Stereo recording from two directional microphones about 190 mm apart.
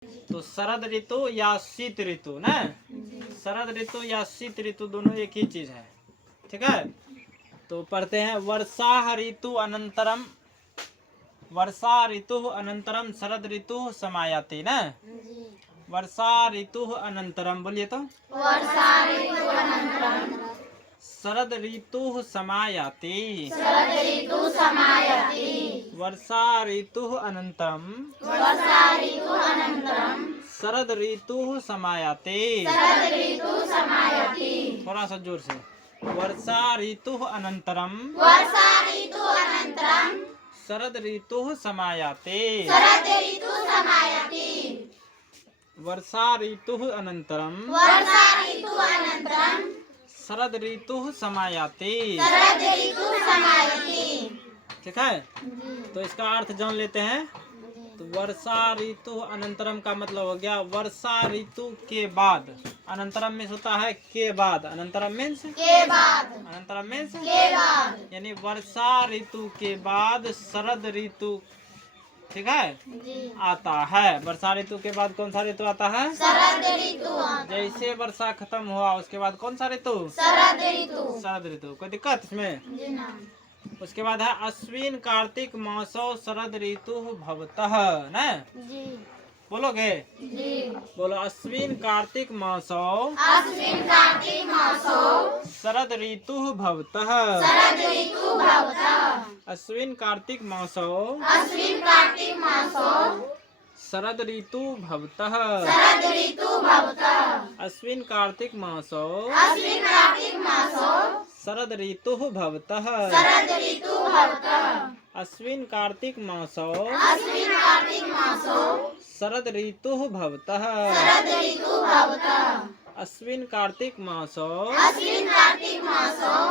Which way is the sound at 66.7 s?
Centre (ahead or behind).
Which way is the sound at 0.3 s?
5° right (ahead or behind).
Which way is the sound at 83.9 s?
Centre (ahead or behind).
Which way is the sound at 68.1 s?
Centre (ahead or behind).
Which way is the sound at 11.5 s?
Centre (ahead or behind).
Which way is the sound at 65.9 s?
20° right (ahead or behind).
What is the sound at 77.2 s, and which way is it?
Speech, 5° left (ahead or behind).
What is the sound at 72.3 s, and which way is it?
Speech, 5° right (ahead or behind).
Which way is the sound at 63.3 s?
5° left (ahead or behind).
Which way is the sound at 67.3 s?
20° right (ahead or behind).